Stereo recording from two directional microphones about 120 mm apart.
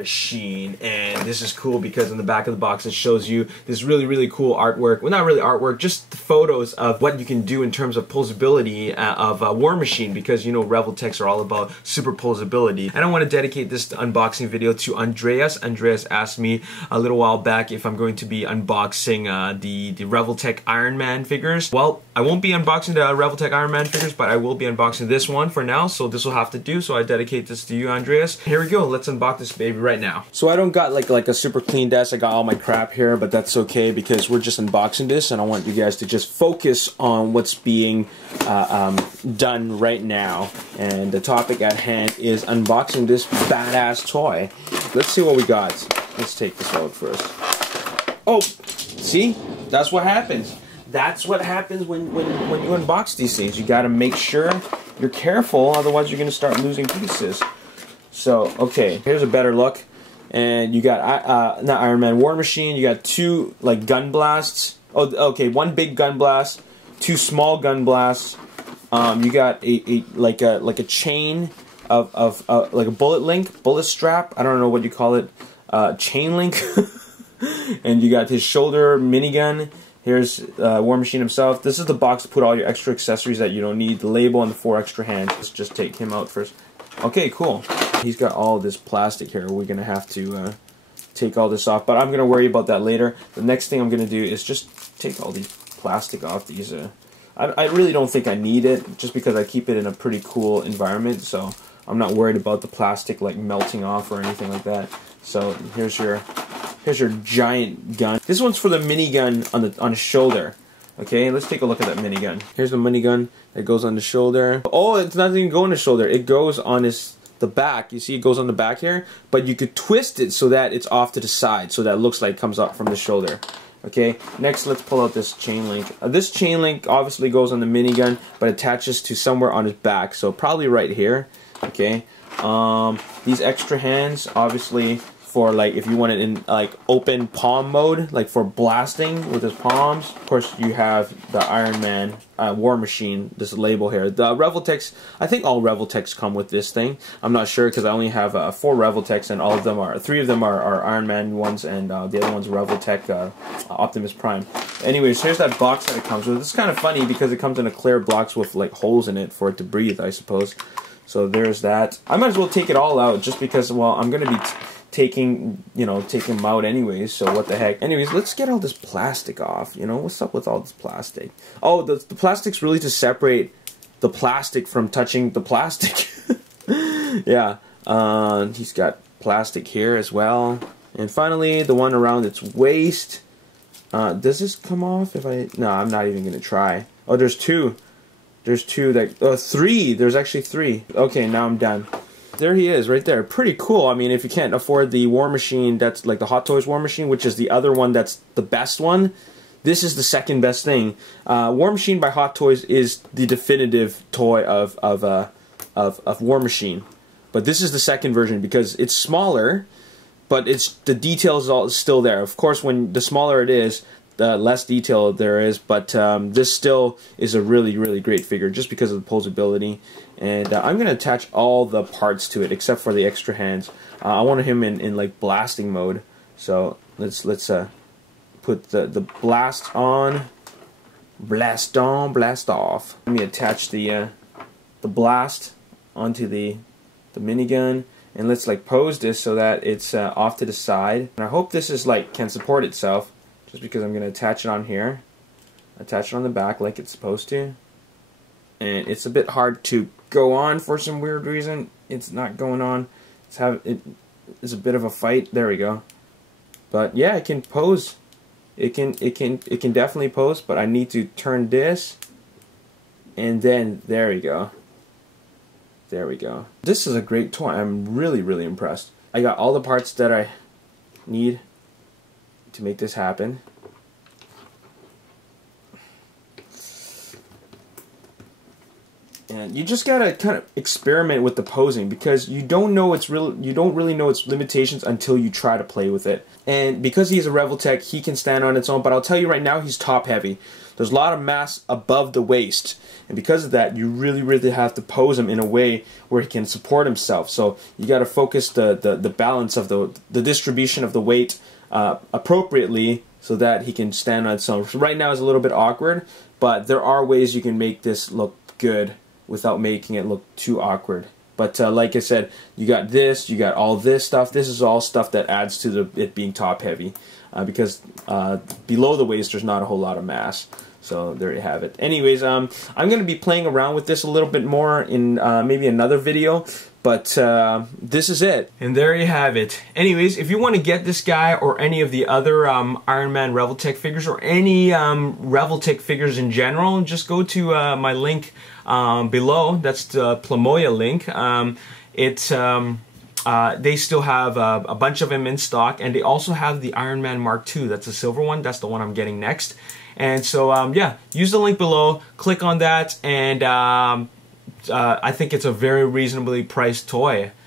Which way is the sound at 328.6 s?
5° left (ahead or behind).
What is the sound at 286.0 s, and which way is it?
Speech, 35° right (ahead or behind).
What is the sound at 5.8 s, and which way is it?
Speech, 5° right (ahead or behind).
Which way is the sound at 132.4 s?
25° right (ahead or behind).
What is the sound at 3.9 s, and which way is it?
Speech, 5° right (ahead or behind).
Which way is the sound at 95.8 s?
30° right (ahead or behind).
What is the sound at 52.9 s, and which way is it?
Speech, 35° right (ahead or behind).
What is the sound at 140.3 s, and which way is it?
Speech, 30° right (ahead or behind).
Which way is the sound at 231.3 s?
30° right (ahead or behind).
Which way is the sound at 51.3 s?
20° right (ahead or behind).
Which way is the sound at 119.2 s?
35° right (ahead or behind).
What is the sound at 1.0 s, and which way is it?
Speech, 5° right (ahead or behind).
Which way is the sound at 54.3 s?
10° right (ahead or behind).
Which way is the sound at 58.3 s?
20° right (ahead or behind).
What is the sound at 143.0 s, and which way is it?
Speech, 30° right (ahead or behind).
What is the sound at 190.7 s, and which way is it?
Speech, 30° right (ahead or behind).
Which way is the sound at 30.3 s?
30° right (ahead or behind).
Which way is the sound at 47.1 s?
10° right (ahead or behind).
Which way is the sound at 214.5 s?
35° right (ahead or behind).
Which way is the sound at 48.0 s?
10° right (ahead or behind).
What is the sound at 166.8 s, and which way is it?
Speech, 30° right (ahead or behind).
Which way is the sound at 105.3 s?
25° right (ahead or behind).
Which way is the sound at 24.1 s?
5° right (ahead or behind).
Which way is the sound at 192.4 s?
40° right (ahead or behind).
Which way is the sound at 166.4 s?
30° right (ahead or behind).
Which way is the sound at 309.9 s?
30° right (ahead or behind).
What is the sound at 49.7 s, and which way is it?
Speech, 45° right (ahead or behind).